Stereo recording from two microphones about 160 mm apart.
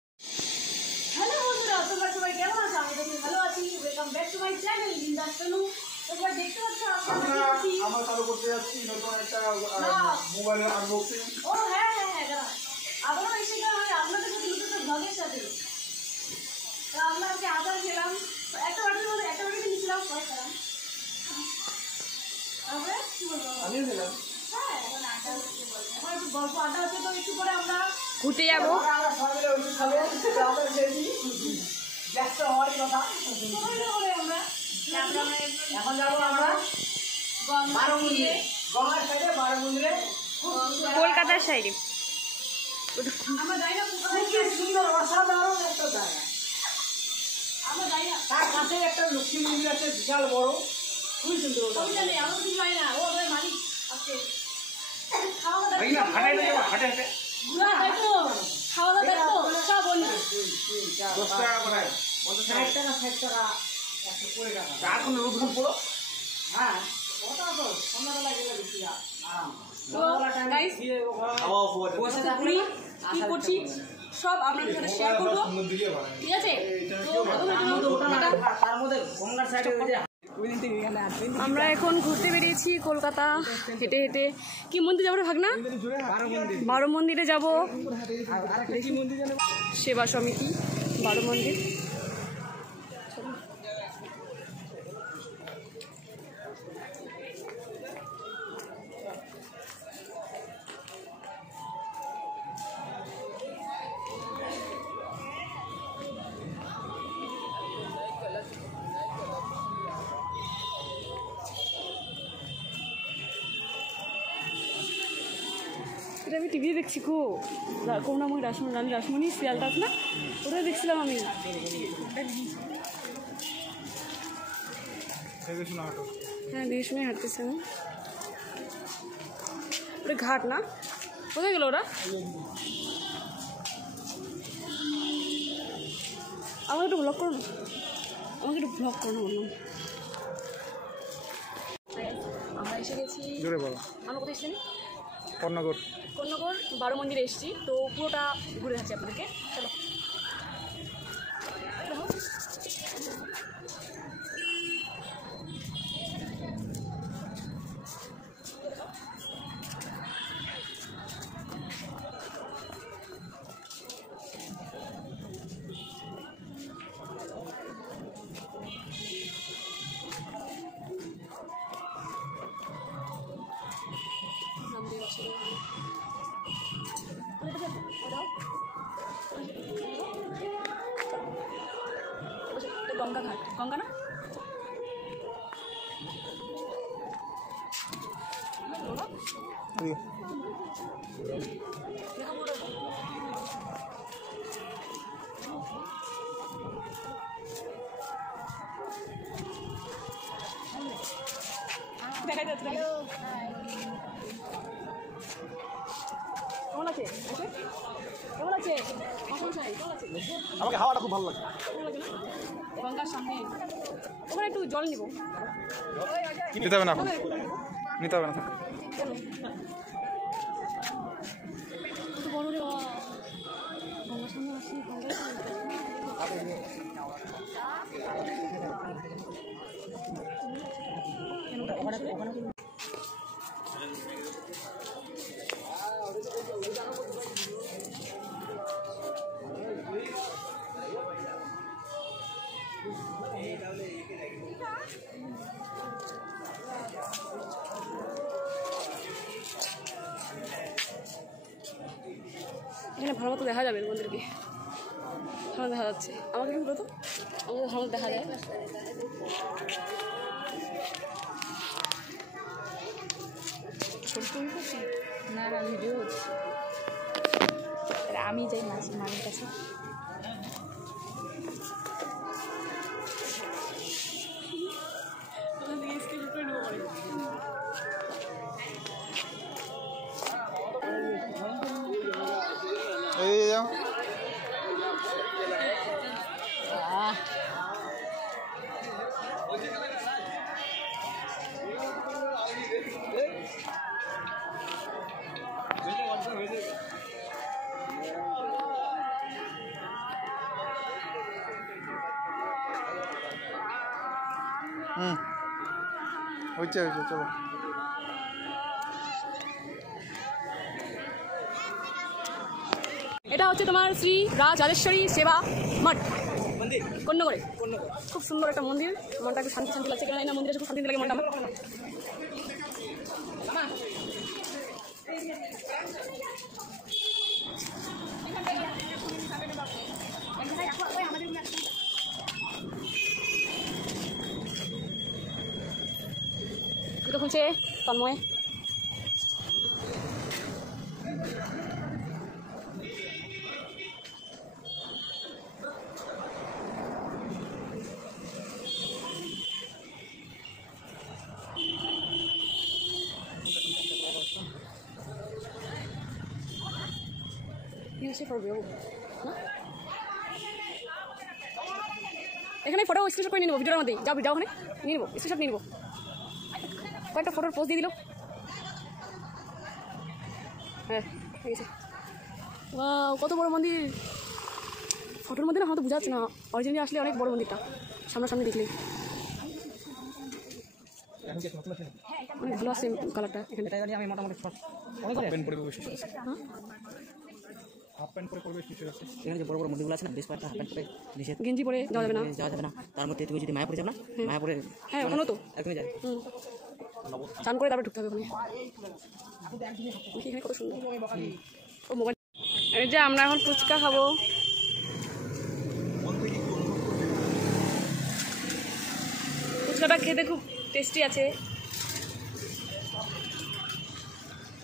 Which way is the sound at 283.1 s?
20° left (ahead or behind).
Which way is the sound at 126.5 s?
5° left (ahead or behind).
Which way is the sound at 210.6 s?
15° right (ahead or behind).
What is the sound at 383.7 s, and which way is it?
Speech, 70° right (ahead or behind).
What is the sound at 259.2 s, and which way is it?
Speech, 5° right (ahead or behind).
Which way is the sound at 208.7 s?
30° right (ahead or behind).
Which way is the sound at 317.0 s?
25° left (ahead or behind).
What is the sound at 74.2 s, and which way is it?
A man's voice, 15° left (ahead or behind).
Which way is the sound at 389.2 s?
65° right (ahead or behind).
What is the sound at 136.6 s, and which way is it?
Speech, 10° left (ahead or behind).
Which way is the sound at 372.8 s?
30° left (ahead or behind).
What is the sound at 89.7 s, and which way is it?
A man's voice, 5° left (ahead or behind).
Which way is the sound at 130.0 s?
20° left (ahead or behind).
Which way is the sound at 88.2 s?
75° left (ahead or behind).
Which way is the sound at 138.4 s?
50° left (ahead or behind).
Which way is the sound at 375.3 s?
15° left (ahead or behind).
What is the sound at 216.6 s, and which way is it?
A man's voice, 5° left (ahead or behind).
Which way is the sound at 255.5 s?
5° left (ahead or behind).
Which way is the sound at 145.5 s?
15° left (ahead or behind).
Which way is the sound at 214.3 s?
10° left (ahead or behind).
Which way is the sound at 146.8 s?
Centre (ahead or behind).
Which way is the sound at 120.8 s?
5° left (ahead or behind).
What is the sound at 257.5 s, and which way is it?
Speech, 30° left (ahead or behind).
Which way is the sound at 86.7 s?
15° left (ahead or behind).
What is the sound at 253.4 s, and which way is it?
A woman's voice, 10° left (ahead or behind).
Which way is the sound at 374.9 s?
5° right (ahead or behind).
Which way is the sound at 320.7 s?
10° left (ahead or behind).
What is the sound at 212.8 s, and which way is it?
A woman's voice, 5° right (ahead or behind).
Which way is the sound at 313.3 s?
25° left (ahead or behind).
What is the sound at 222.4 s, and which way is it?
A woman's voice, 5° right (ahead or behind).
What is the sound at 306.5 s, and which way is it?
Speech, 15° left (ahead or behind).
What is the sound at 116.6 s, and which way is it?
Speech, 5° right (ahead or behind).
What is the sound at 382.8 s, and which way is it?
Speech, 15° left (ahead or behind).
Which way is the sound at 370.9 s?
15° left (ahead or behind).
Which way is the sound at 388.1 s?
70° left (ahead or behind).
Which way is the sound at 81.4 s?
15° left (ahead or behind).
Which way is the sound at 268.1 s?
10° left (ahead or behind).